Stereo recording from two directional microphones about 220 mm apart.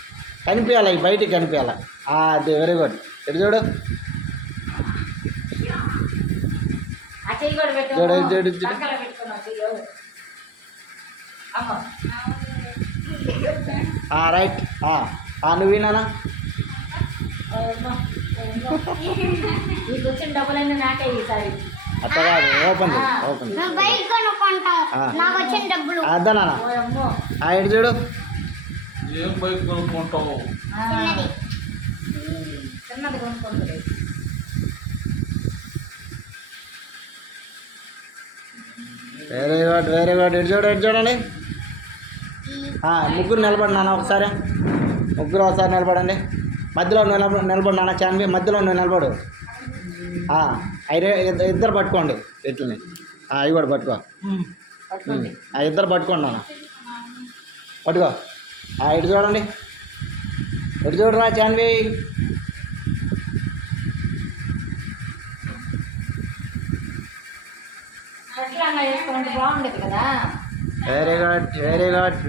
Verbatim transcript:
కనిపించాలి, బయటికి కనిపించాలి. అది వెరీ గుడ్. ఎటు చూడు చూడు చూడు చూడు. రైట్. నువ్వు వినానా? అట్లా కాదు, ఓపెన్ ఓపెన్ అద్దనా? ఎటు చూడు. ఏం బైక్ కొనుక్కుంటావు? చిన్నది కొనుక్కుంటుంది. Very good very good. ఎటు చూడు ఎటు చూడండి. ముగ్గురు నిలబడి నాన్న ఒకసారి, ముగ్గురు ఒకసారి నిలబడండి. మధ్యలో నిలబ నిలబడి నాన్న చాన్వి, మధ్యలో నువ్వు నిలబడు. అరే ఇద్దరు పట్టుకోండి ఇట్లని. అవి కూడా పట్టుకో. ఇద్దరు పట్టుకోండి నాన్న, పట్టుకో. ఇటు చూడండి, ఇటు చూడరా చాన్వి. Very good very good.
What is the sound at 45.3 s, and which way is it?
A man's voice, 20° right (ahead or behind).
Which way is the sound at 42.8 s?
25° right (ahead or behind).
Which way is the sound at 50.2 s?
30° right (ahead or behind).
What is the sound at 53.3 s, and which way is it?
A man's voice, 35° right (ahead or behind).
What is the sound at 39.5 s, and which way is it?
A man's voice, 15° right (ahead or behind).